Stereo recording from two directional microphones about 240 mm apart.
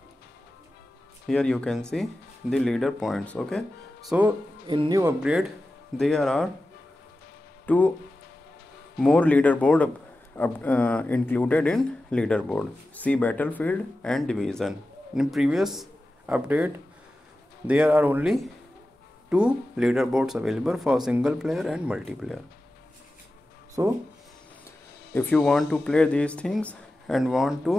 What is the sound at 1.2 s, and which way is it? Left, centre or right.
Speech, centre.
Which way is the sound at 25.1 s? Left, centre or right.
Centre.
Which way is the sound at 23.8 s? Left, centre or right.
Centre.